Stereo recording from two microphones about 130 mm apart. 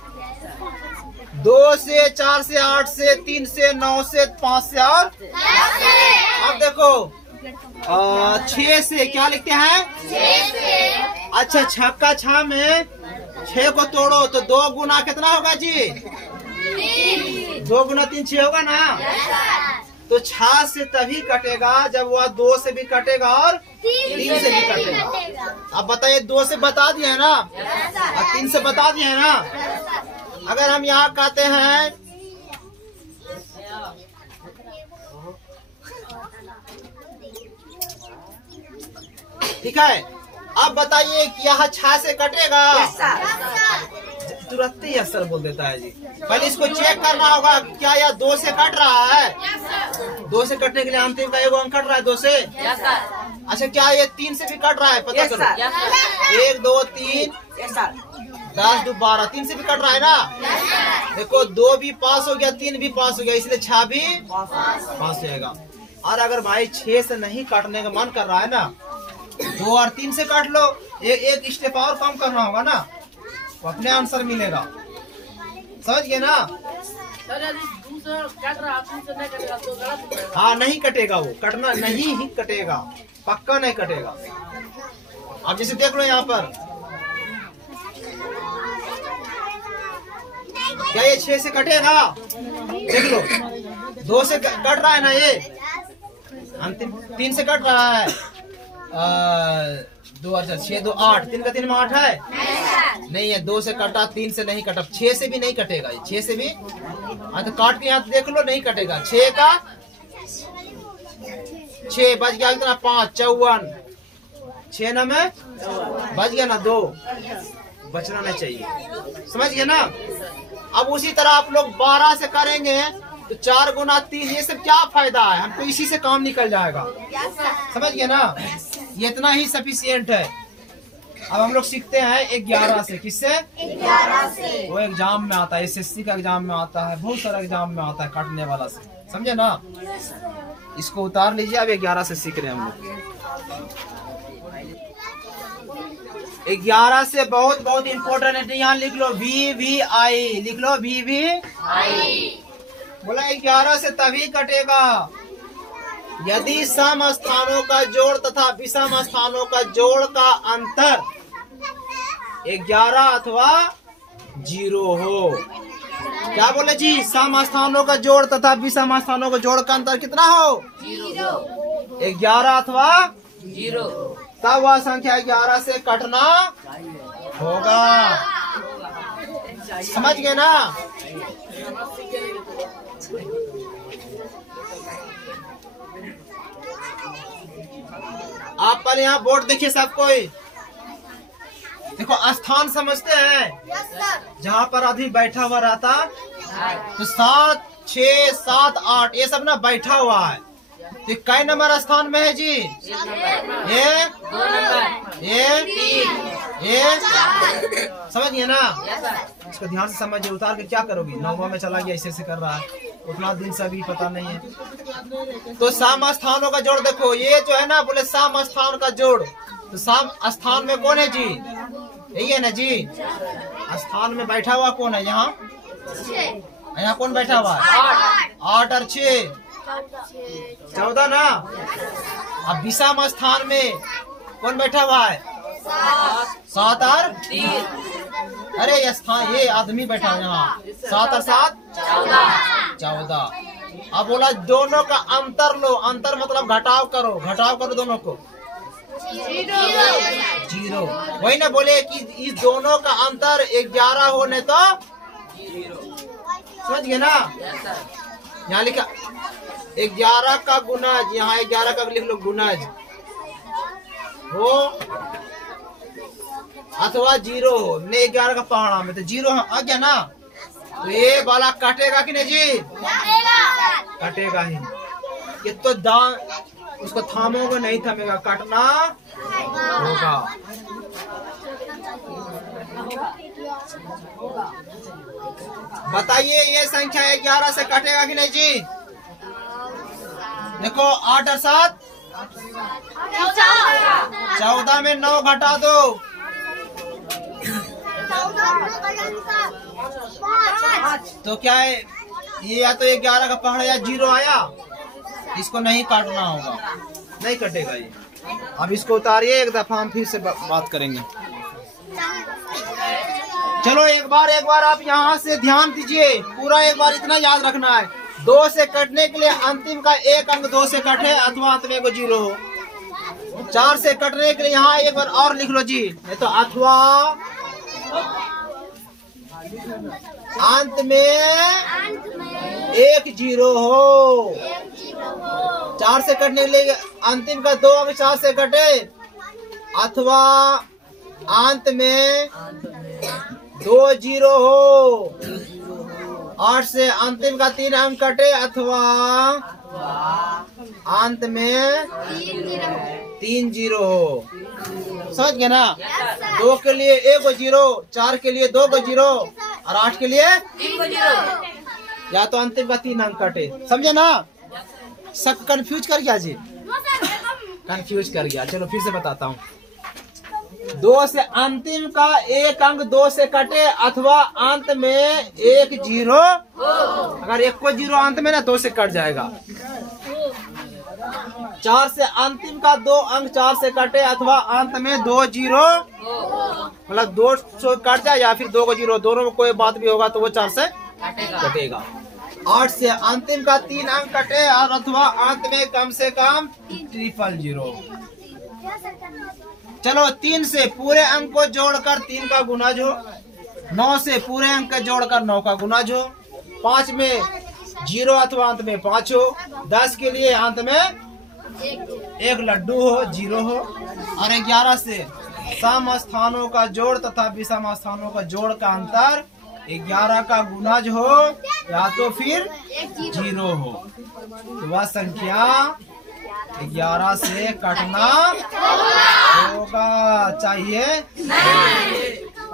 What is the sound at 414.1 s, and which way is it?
A man's voice, 50° left (ahead or behind).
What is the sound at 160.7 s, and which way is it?
A child's voice, 80° left.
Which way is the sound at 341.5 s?
25° right (ahead or behind).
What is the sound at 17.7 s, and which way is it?
A man's voice, 90° left.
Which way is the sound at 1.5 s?
20° left (ahead or behind).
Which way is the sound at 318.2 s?
30° left (ahead or behind).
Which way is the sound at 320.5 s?
60° left (ahead or behind).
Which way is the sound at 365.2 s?
45° right (ahead or behind).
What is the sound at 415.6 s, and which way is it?
A man's voice, 70° left (ahead or behind).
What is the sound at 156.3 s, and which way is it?
Speech, 65° left (ahead or behind).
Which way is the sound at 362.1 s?
50° right (ahead or behind).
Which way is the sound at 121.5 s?
65° left (ahead or behind).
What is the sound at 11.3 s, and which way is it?
Speech, 65° left (ahead or behind).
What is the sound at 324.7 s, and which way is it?
Speech, 40° left (ahead or behind).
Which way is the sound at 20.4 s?
90° left.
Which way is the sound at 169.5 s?
30° right (ahead or behind).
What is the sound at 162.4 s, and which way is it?
Speech, 75° left (ahead or behind).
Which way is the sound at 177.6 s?
75° left (ahead or behind).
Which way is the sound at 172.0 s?
20° right (ahead or behind).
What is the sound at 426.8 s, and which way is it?
A man's voice, 55° left (ahead or behind).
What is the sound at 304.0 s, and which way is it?
Speech, 90° left.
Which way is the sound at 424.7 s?
60° left (ahead or behind).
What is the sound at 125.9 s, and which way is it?
Speech, 50° left (ahead or behind).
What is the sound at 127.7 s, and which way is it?
Speech, 60° left (ahead or behind).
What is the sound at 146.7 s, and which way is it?
Speech, 5° right (ahead or behind).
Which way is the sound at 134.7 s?
55° left (ahead or behind).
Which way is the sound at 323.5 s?
20° left (ahead or behind).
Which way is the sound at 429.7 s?
60° left (ahead or behind).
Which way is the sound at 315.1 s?
25° left (ahead or behind).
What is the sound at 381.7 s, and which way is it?
Speech, 25° right (ahead or behind).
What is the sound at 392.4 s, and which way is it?
Speech, 30° right (ahead or behind).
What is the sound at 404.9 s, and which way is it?
A man's voice, 30° left (ahead or behind).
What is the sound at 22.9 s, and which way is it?
Speech, 90° left.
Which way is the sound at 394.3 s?
30° left (ahead or behind).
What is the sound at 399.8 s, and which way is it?
A man's voice, 45° left (ahead or behind).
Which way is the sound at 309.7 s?
30° right (ahead or behind).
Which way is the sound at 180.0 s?
20° left (ahead or behind).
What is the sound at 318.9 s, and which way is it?
Speech, 30° left (ahead or behind).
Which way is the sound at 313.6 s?
55° right (ahead or behind).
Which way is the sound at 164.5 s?
90° left.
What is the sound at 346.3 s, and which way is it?
A man's voice, 35° right (ahead or behind).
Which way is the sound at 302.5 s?
70° left (ahead or behind).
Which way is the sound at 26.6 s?
40° left (ahead or behind).